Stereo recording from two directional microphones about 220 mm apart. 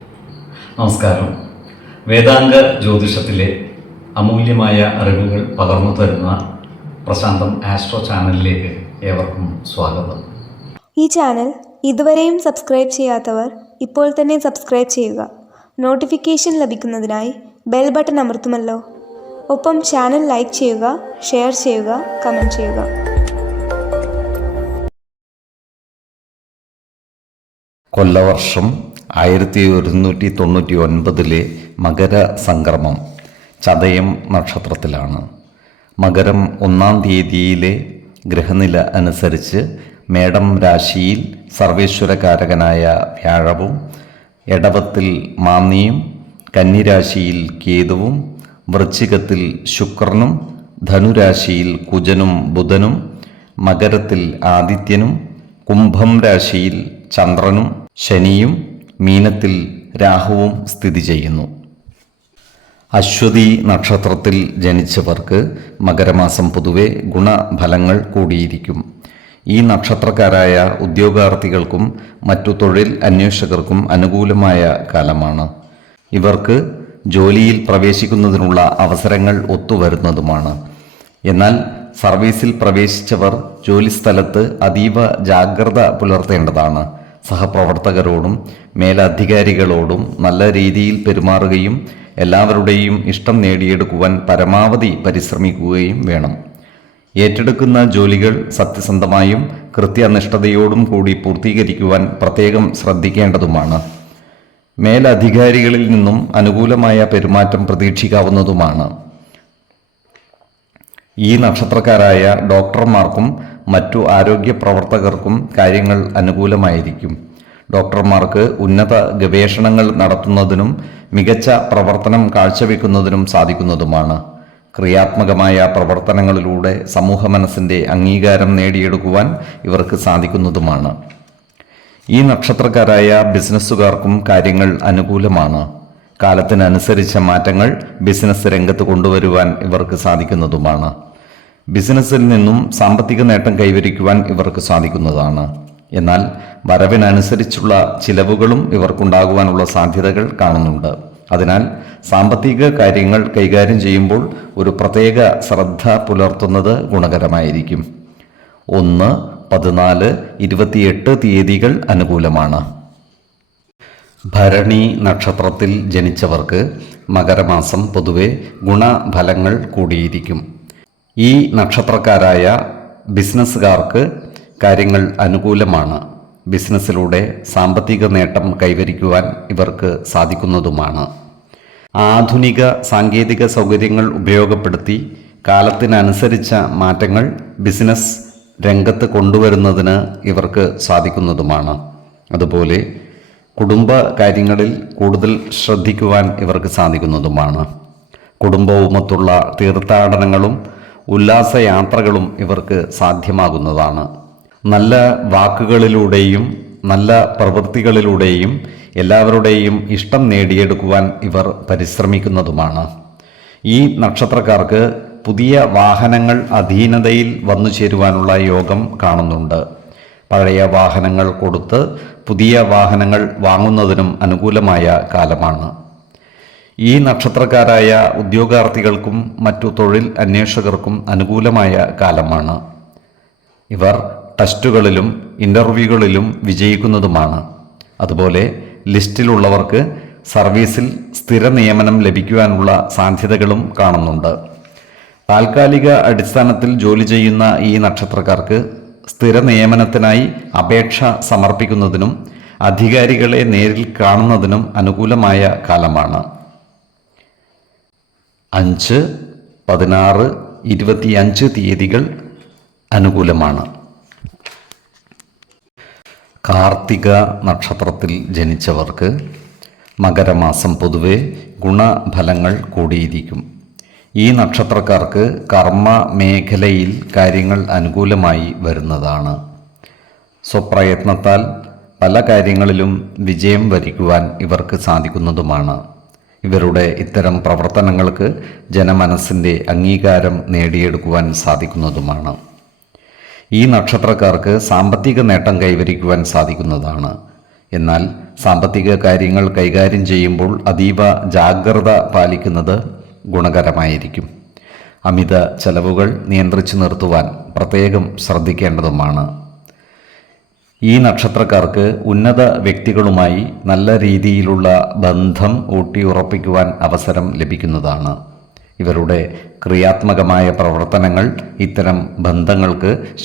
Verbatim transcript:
നമസ്കാരം. വേദാംഗ ജ്യോതിഷത്തിലെ അമൂല്യമായ അറിവുകൾ പകർന്നു തരുന്ന പ്രശാന്തം ആസ്ട്രോ ചാനലിലേക്ക് ഏവർക്കും സ്വാഗതം. ഈ ചാനൽ ഇതുവരെയും സബ്സ്ക്രൈബ് ചെയ്യാത്തവർ ഇപ്പോൾ തന്നെ സബ്സ്ക്രൈബ് ചെയ്യുക. നോട്ടിഫിക്കേഷൻ ലഭിക്കുന്നതിനായി ബെൽ ബട്ടൺ അമർത്തുമല്ലോ. ഒപ്പം ചാനൽ ലൈക്ക് ചെയ്യുക, ഷെയർ ചെയ്യുക, കമൻറ്റ് ചെയ്യുക. കൊല്ലവർഷം ആയിരത്തി ഒരുന്നൂറ്റി തൊണ്ണൂറ്റി ഒൻപതിലെ മകര സംക്രമം ചതയം നക്ഷത്രത്തിലാണ്. മകരം ഒന്നാം തീയതിയിലെ ഗ്രഹനില അനുസരിച്ച് മേടം രാശിയിൽ സർവേശ്വരകാരകനായ വ്യാഴവും, എടവത്തിൽ മാന്നിയും, കന്നിരാശിയിൽ കേതുവും, വൃശ്ചികത്തിൽ ശുക്രനും, ധനുരാശിയിൽ കുജനും ബുധനും, മകരത്തിൽ ആദിത്യനും, കുംഭം രാശിയിൽ ചന്ദ്രനും ശനിയും, മീനത്തിൽ രാഹുവും സ്ഥിതി ചെയ്യുന്നു. അശ്വതി നക്ഷത്രത്തിൽ ജനിച്ചവർക്ക് മകരമാസം പൊതുവെ ഗുണഫലങ്ങൾ കൂടിയിരിക്കും. ഈ നക്ഷത്രക്കാരായ ഉദ്യോഗാർത്ഥികൾക്കും മറ്റു തൊഴിൽ അന്വേഷകർക്കും അനുകൂലമായ കാലമാണ്. ഇവർക്ക് ജോലിയിൽ പ്രവേശിക്കുന്നതിനുള്ള അവസരങ്ങൾ ഒത്തുവരുന്നതുമാണ്. എന്നാൽ സർവീസിൽ പ്രവേശിച്ചവർ ജോലിസ്ഥലത്ത് അതീവ ജാഗ്രത പുലർത്തേണ്ടതാണ്. സഹപ്രവർത്തകരോടും മേലധികാരികളോടും നല്ല രീതിയിൽ പെരുമാറുകയും എല്ലാവരുടെയും ഇഷ്ടം നേടിയെടുക്കുവാൻ പരമാവധി പരിശ്രമിക്കുകയും വേണം. ഏറ്റെടുക്കുന്ന ജോലികൾ സത്യസന്ധമായും കൃത്യനിഷ്ഠതയോടും കൂടി പൂർത്തീകരിക്കുവാൻ പ്രത്യേകം ശ്രദ്ധിക്കേണ്ടതുമാണ്. മേലധികാരികളിൽ നിന്നും അനുകൂലമായ പെരുമാറ്റം പ്രതീക്ഷിക്കാവുന്നതുമാണ്. ഈ നക്ഷത്രക്കാരായ ഡോക്ടർമാർക്കും മറ്റു ആരോഗ്യ പ്രവർത്തകർക്കും കാര്യങ്ങൾ അനുകൂലമായിരിക്കും. ഡോക്ടർമാർക്ക് ഉന്നത ഗവേഷണങ്ങൾ നടത്തുന്നതിനും മികച്ച പ്രവർത്തനം കാഴ്ചവെക്കുന്നതിനും സാധിക്കുന്നതുമാണ്. ക്രിയാത്മകമായ പ്രവർത്തനങ്ങളിലൂടെ സമൂഹ മനസ്സിൻ്റെ അംഗീകാരം നേടിയെടുക്കുവാൻ ഇവർക്ക് സാധിക്കുന്നതുമാണ്. ഈ നക്ഷത്രക്കാരായ ബിസിനസ്സുകാർക്കും കാര്യങ്ങൾ അനുകൂലമാണ്. കാലത്തിനനുസരിച്ച മാറ്റങ്ങൾ ബിസിനസ് രംഗത്ത് കൊണ്ടുവരുവാൻ ഇവർക്ക് സാധിക്കുന്നതുമാണ്. ബിസിനസ്സിൽ നിന്നും സാമ്പത്തിക നേട്ടം കൈവരിക്കുവാൻ ഇവർക്ക് സാധിക്കുന്നതാണ്. എന്നാൽ വരവിനനുസരിച്ചുള്ള ചിലവുകളും ഇവർക്കുണ്ടാകുവാനുള്ള സാധ്യതകൾ കാണുന്നുണ്ട്. അതിനാൽ സാമ്പത്തിക കാര്യങ്ങൾ കൈകാര്യം ചെയ്യുമ്പോൾ ഒരു പ്രത്യേക ശ്രദ്ധ പുലർത്തുന്നത് ഗുണകരമായിരിക്കും. ഒന്ന്, പതിനാല്, ഇരുപത്തിയെട്ട് തീയതികൾ അനുകൂലമാണ്. ഭരണി നക്ഷത്രത്തിൽ ജനിച്ചവർക്ക് മകരമാസം പൊതുവെ ഗുണഫലങ്ങൾ കൂടിയിരിക്കും. ഈ നക്ഷത്രക്കാരായ ബിസിനസ്സുകാർക്ക് കാര്യങ്ങൾ അനുകൂലമാണ്. ബിസിനസ്സിലൂടെ സാമ്പത്തിക നേട്ടം കൈവരിക്കുവാൻ ഇവർക്ക് സാധിക്കുന്നതുമാണ്. ആധുനിക സാങ്കേതിക സൗകര്യങ്ങൾ ഉപയോഗപ്പെടുത്തി കാലത്തിനനുസരിച്ച മാറ്റങ്ങൾ ബിസിനസ് രംഗത്ത് കൊണ്ടുവരുന്നതിന് ഇവർക്ക് സാധിക്കുന്നതുമാണ്. അതുപോലെ കുടുംബ കാര്യങ്ങളിൽ കൂടുതൽ ശ്രദ്ധിക്കുവാൻ ഇവർക്ക് സാധിക്കുന്നതുമാണ്. കുടുംബവുമൊത്തുള്ള തീർത്ഥാടനങ്ങളും ഉല്ലാസയാത്രകളും ഇവർക്ക് സാധ്യമാകുന്നതാണ്. നല്ല വാക്കുകളിലൂടെയും നല്ല പ്രവൃത്തികളിലൂടെയും എല്ലാവരുടെയും ഇഷ്ടം നേടിയെടുക്കുവാൻ ഇവർ പരിശ്രമിക്കുന്നതുമാണ്. ഈ നക്ഷത്രക്കാർക്ക് പുതിയ വാഹനങ്ങൾ അധീനതയിൽ വന്നു ചേരുവാനുള്ള യോഗം കാണുന്നുണ്ട്. പഴയ വാഹനങ്ങൾ കൊടുത്ത് പുതിയ വാഹനങ്ങൾ വാങ്ങുന്നതിനും അനുകൂലമായ കാലമാണ്. ഈ നക്ഷത്രക്കാരായ ഉദ്യോഗാർത്ഥികൾക്കും മറ്റു തൊഴിൽ അന്വേഷകർക്കും അനുകൂലമായ കാലമാണ്. ഇവർ ടെസ്റ്റുകളിലും ഇൻ്റർവ്യൂകളിലും വിജയിക്കുന്നതുമാണ്. അതുപോലെ ലിസ്റ്റിലുള്ളവർക്ക് സർവീസിൽ സ്ഥിര നിയമനം ലഭിക്കുവാനുള്ള സാധ്യതകളും കാണുന്നുണ്ട്. താൽക്കാലിക അടിസ്ഥാനത്തിൽ ജോലി ചെയ്യുന്ന ഈ നക്ഷത്രക്കാർക്ക് സ്ഥിര നിയമനത്തിനായി അപേക്ഷ സമർപ്പിക്കുന്നതിനും അധികാരികളെ നേരിൽ കാണുന്നതിനും അനുകൂലമായ കാലമാണ്. അഞ്ച്, പതിനാറ്, ഇരുപത്തിയഞ്ച് തീയതികൾ അനുകൂലമാണ്. കാർത്തിക നക്ഷത്രത്തിൽ ജനിച്ചവർക്ക് മകരമാസം പൊതുവെ ഗുണഫലങ്ങൾ കൂടിയിരിക്കും. ഈ നക്ഷത്രക്കാർക്ക് കർമ്മ മേഖലയിൽ കാര്യങ്ങൾ അനുകൂലമായി വരുന്നതാണ്. സ്വപ്രയത്നത്താൽ പല കാര്യങ്ങളിലും വിജയം വരിക്കുവാൻ ഇവർക്ക് സാധിക്കുന്നതുമാണ്. ഇവരുടെ ഇത്തരം പ്രവർത്തനങ്ങൾക്ക് ജനമനസ്സിൻ്റെ അംഗീകാരം നേടിയെടുക്കുവാൻ സാധിക്കുന്നതുമാണ്. ഈ നക്ഷത്രക്കാർക്ക് സാമ്പത്തിക നേട്ടം കൈവരിക്കുവാൻ സാധിക്കുന്നതാണ്. എന്നാൽ സാമ്പത്തിക കാര്യങ്ങൾ കൈകാര്യം ചെയ്യുമ്പോൾ അതീവ ജാഗ്രത പാലിക്കുന്നത് ഗുണകരമായിരിക്കും. അമിത ചെലവുകൾ നിയന്ത്രിച്ചു നിർത്തുവാൻ പ്രത്യേകം ശ്രദ്ധിക്കേണ്ടതുമാണ്. ഈ നക്ഷത്രക്കാർക്ക് ഉന്നത വ്യക്തികളുമായി നല്ല രീതിയിലുള്ള ബന്ധം ഊട്ടിയുറപ്പിക്കുവാൻ അവസരം ലഭിക്കുന്നതാണ്. ഇവരുടെ ക്രിയാത്മകമായ പ്രവർത്തനങ്ങൾ ഇത്തരം ബന്ധങ്ങൾക്ക്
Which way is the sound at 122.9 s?
45° right (ahead or behind).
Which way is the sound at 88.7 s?
40° right (ahead or behind).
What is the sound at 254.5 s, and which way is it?
A man's voice, 40° right (ahead or behind).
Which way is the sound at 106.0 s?
45° right (ahead or behind).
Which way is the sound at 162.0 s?
45° right (ahead or behind).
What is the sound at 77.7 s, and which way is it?
A man's voice, 45° right (ahead or behind).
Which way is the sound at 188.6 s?
40° right (ahead or behind).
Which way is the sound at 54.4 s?
40° right (ahead or behind).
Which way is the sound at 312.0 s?
40° right (ahead or behind).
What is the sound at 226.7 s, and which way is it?
A man's voice, 40° right (ahead or behind).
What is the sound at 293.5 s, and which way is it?
A man's voice, 35° right (ahead or behind).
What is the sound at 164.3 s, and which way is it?
Speech, 35° right (ahead or behind).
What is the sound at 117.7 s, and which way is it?
A man's voice, 45° right (ahead or behind).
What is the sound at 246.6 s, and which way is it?
A man's voice, 40° right (ahead or behind).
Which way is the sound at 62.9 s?
40° right (ahead or behind).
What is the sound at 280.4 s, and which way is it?
A man's voice, 45° right (ahead or behind).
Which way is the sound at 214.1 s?
40° right (ahead or behind).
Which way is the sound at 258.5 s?
45° right (ahead or behind).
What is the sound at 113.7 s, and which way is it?
A man's voice, 45° right (ahead or behind).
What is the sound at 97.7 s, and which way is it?
A man's voice, 45° right (ahead or behind).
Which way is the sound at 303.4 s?
40° right (ahead or behind).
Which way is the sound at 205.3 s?
40° right (ahead or behind).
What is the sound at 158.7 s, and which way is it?
A man's voice, 40° right (ahead or behind).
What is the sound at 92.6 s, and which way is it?
A man's voice, 45° right (ahead or behind).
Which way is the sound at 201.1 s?
45° right (ahead or behind).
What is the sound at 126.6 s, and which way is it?
A man's voice, 45° right (ahead or behind).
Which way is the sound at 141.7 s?
45° right (ahead or behind).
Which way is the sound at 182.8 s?
40° right (ahead or behind).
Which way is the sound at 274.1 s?
40° right (ahead or behind).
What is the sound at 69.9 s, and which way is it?
A man's voice, 50° right (ahead or behind).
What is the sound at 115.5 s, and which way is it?
A man's voice, 45° right (ahead or behind).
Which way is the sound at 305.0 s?
40° right (ahead or behind).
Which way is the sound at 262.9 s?
40° right (ahead or behind).